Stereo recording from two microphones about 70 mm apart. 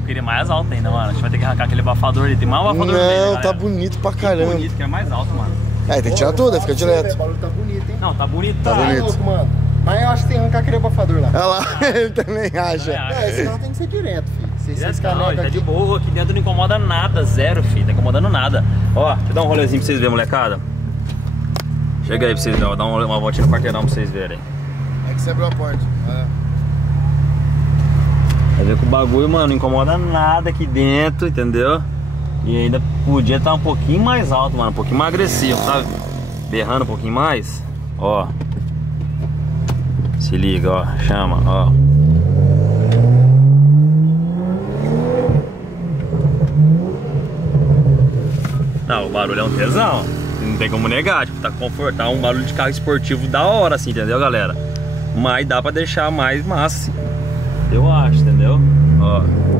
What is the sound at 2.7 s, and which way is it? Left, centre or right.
Speech, centre.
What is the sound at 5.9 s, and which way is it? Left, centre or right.
Speech, centre.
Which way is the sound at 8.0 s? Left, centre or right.
Left.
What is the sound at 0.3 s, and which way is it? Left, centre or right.
Speech, centre.